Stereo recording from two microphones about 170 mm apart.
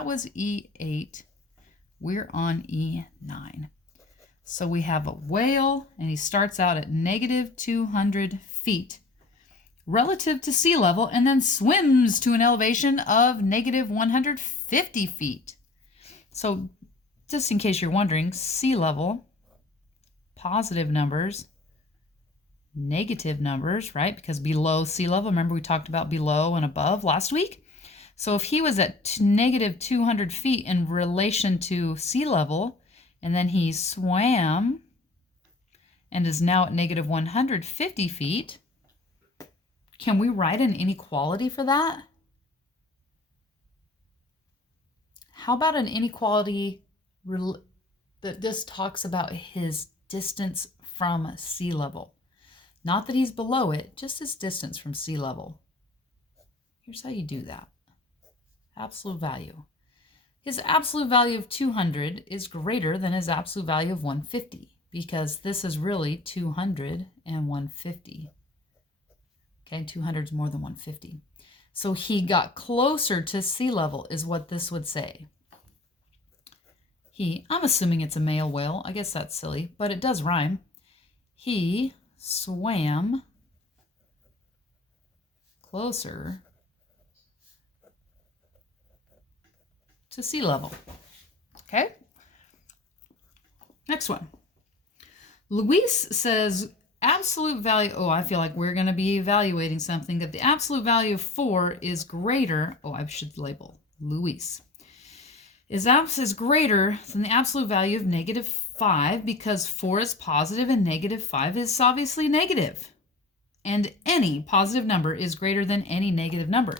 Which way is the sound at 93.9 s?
40° left (ahead or behind).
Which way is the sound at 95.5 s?
45° left (ahead or behind).